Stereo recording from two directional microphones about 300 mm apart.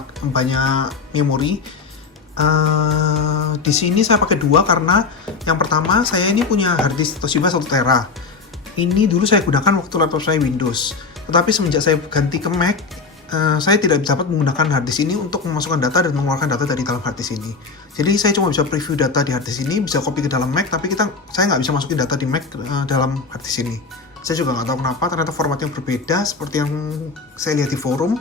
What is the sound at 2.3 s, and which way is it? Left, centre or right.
Mantra, right.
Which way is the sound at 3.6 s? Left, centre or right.
Left.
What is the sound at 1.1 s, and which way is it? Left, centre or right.
Speech, centre.